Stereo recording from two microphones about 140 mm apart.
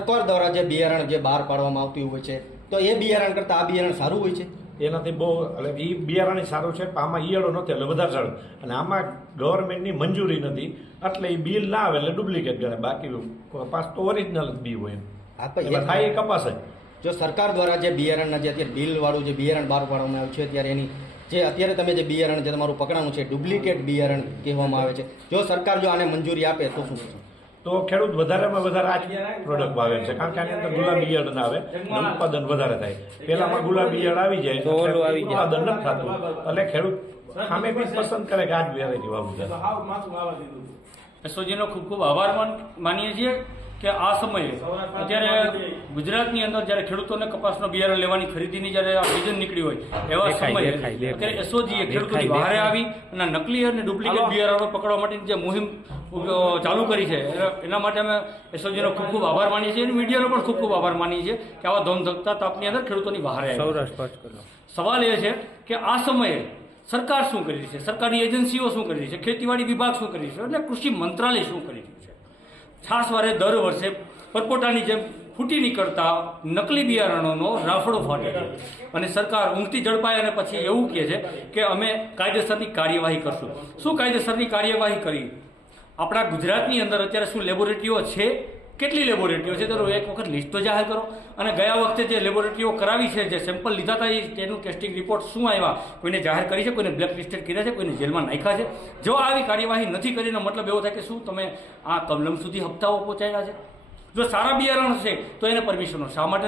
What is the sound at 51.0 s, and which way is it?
A man's voice, 10° left (ahead or behind).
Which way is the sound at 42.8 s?
10° left (ahead or behind).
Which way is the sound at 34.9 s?
Centre (ahead or behind).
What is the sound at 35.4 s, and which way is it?
A man's voice, 10° left (ahead or behind).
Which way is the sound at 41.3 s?
10° left (ahead or behind).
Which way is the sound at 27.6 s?
10° left (ahead or behind).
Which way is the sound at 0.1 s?
65° left (ahead or behind).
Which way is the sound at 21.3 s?
70° left (ahead or behind).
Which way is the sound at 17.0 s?
70° left (ahead or behind).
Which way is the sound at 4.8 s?
5° left (ahead or behind).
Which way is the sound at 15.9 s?
5° left (ahead or behind).